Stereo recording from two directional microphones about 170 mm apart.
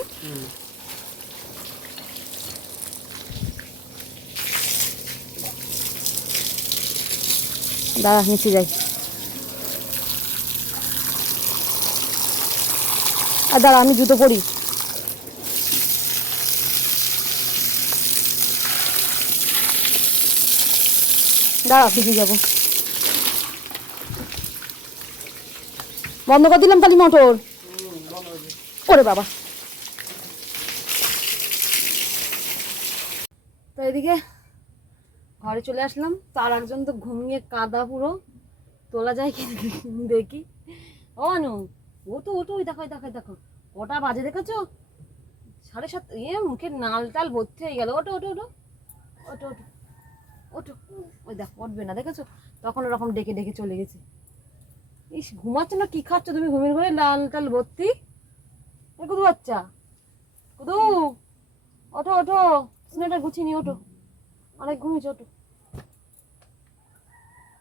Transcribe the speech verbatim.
দাঁড়া নিচে যাই। আর দাঁড়া আমি জুতো পরি। দাঁড়া শিখে যাবো। বন্ধ করে দিলাম তালি মোটর। ওরে বাবা। তো এদিকে ঘরে চলে আসলাম। তার একজন তো ঘুমিয়ে কাদা পুরো, তোলা যায় কি দেখি। ও নু ও তো ও তো ওই দেখো দেখো দেখো কটা বাজে দেখেছো? সাড়ে সাত। ইয়ে মুখের নাল টাল ভর্তি হয়ে গেল। ওটো ওটো ওটো ওটো ওটো ওটো ওই দেখো উঠবে না দেখেছো? তখন ওরকম ডেকে ডেকে চলে গেছে। ইস ঘুমাচ্ছ না কি খাচ্ছ তুমি? ঘুমের ঘরে লাল টাল ভর্তি। কুদু বাচ্চা কুদু ওঠো ওঠো, স্নেটা গুছিয়ে নি। ওঠো অনেক ঘুমিয়েছ। ওঠো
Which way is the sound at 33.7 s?
15° right (ahead or behind).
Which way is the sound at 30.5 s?
15° right (ahead or behind).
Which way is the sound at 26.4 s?
25° left (ahead or behind).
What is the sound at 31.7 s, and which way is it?
Coin, 55° left (ahead or behind).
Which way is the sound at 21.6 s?
15° left (ahead or behind).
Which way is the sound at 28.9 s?
15° left (ahead or behind).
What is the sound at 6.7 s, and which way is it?
Water, 35° left (ahead or behind).